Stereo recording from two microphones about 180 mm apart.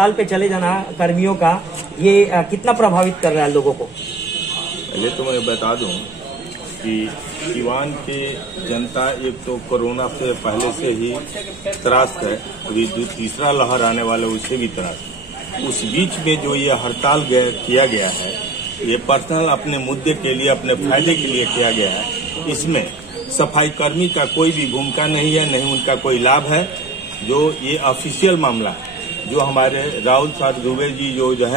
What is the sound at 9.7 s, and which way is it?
A man's voice, 35° left (ahead or behind).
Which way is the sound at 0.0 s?
Centre (ahead or behind).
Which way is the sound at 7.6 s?
35° left (ahead or behind).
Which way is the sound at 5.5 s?
30° left (ahead or behind).